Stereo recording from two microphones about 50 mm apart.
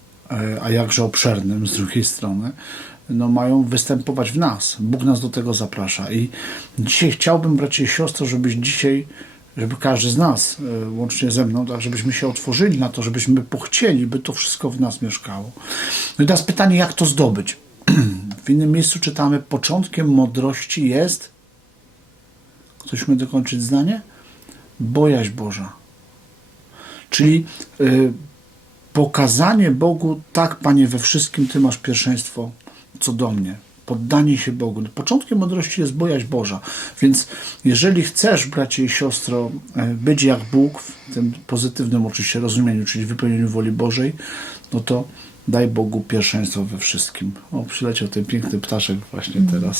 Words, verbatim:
a jakże obszernym z drugiej strony, no mają występować w nas. Bóg nas do tego zaprasza. I dzisiaj chciałbym, bracie i siostry, żebyś dzisiaj, żeby każdy z nas, łącznie ze mną, tak, żebyśmy się otworzyli na to, żebyśmy pochcieli, by to wszystko w nas mieszkało. No i teraz pytanie, jak to zdobyć? W innym miejscu czytamy, początkiem mądrości jest, ktoś umie dokończyć zdanie? Bojaźń Boża. Czyli y, pokazanie Bogu, tak, Panie, we wszystkim Ty masz pierwszeństwo co do mnie. Poddanie się Bogu. Początkiem mądrości jest bojaźń Boża. Więc jeżeli chcesz, bracie i siostro, być jak Bóg, w tym pozytywnym oczywiście rozumieniu, czyli wypełnieniu woli Bożej, no to daj Bogu pierwszeństwo we wszystkim. O, przyleciał ten piękny ptaszek właśnie teraz.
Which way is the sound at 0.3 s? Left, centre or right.
Right.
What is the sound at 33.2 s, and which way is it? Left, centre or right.
Speech, right.